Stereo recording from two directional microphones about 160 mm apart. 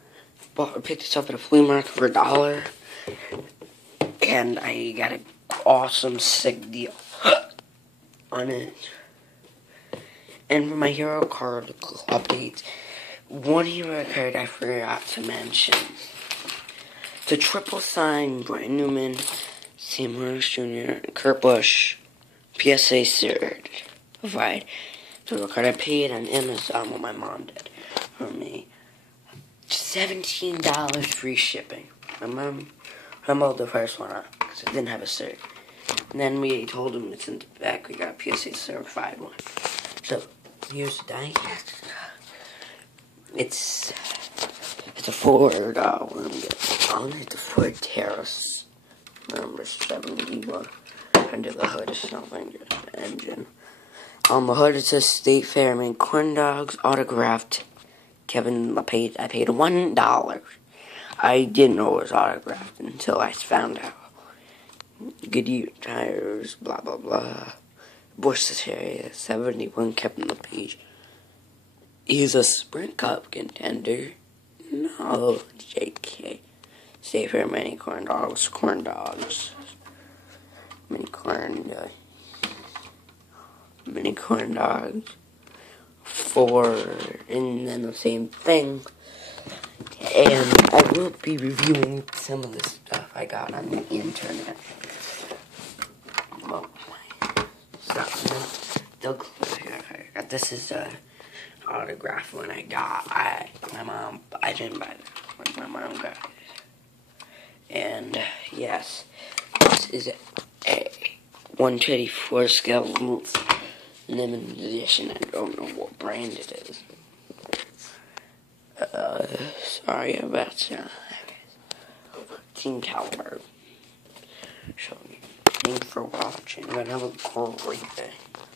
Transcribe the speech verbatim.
Bought, picked this up at a flea market for a dollar. And I got an awesome, sick deal on it. And for my hero card updates, one hero card I forgot to mention. The triple sign, Brian Newman, Sam Morris Junior, and Kurt Busch, P S A third. Provide the hero card I paid on Amazon, what my mom did for me. seventeen dollars free shipping. My mom, I bought the first one up because it didn't have a cert. And then we told him it's in the back. We got a P S A certified one. So here's the die. It's it's a Ford. Uh, on it, the Ford Terrace. Number seventy-one. Under the hood is something. Engine. On the hood it says State Fair. I mean, corn dogs autographed. Kevin, I paid. I paid one dollar. I didn't know it was autographed until I found out. Goodyear tires, blah blah blah. Busch area, seventy-one. Kevin LePage. He's a Sprint Cup contender. No, J K. Stay for mini corn dogs, corn dogs, mini corn, uh, mini corn dogs. For and then the same thing. And I will be reviewing some of the stuff I got on the internet. Well, stuff. Doug Clover. This is a autograph one I got. I my mom. I didn't buy this one. My mom got it. And uh, yes, this is a, a one twenty-four scale limited edition. I don't know what brand it is. Uh, sorry about that. Team Caliber. So, thanks for watching. I'm gonna have a great day.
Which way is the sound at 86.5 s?
10° right (ahead or behind).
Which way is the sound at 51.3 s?
10° right (ahead or behind).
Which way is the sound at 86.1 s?
10° left (ahead or behind).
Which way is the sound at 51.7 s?
5° left (ahead or behind).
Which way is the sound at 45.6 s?
10° right (ahead or behind).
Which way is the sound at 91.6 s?
15° right (ahead or behind).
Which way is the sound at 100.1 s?
10° right (ahead or behind).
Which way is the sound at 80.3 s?
20° left (ahead or behind).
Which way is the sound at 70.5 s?
25° left (ahead or behind).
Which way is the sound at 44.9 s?
40° right (ahead or behind).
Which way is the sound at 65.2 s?
10° left (ahead or behind).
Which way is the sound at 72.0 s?
25° left (ahead or behind).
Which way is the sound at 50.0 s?
75° right (ahead or behind).